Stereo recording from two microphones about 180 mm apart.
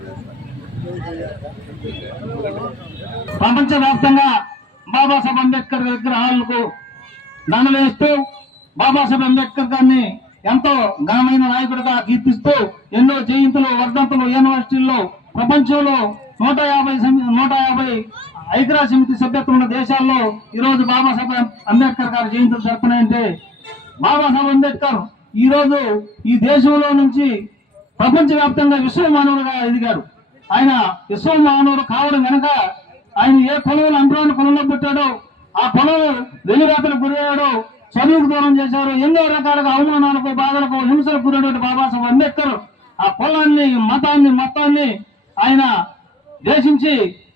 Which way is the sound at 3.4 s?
35° left (ahead or behind).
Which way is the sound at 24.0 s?
35° left (ahead or behind).